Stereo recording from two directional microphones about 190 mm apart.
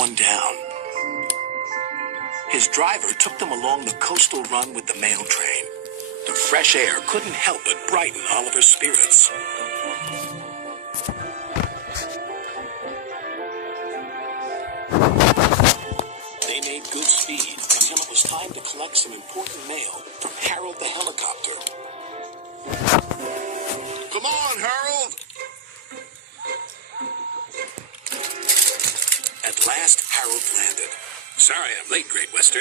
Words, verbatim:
one down. His driver took them along the coastal run with the mail train. The fresh air couldn't help but brighten Oliver's spirits. They made good speed until it was time to collect some important mail from Harold the helicopter. Come on, Harold! At last, Harold landed. Sorry I'm late, Great Western.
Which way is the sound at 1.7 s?
35° right (ahead or behind).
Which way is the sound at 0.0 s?
30° right (ahead or behind).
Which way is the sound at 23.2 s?
40° right (ahead or behind).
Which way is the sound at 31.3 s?
50° right (ahead or behind).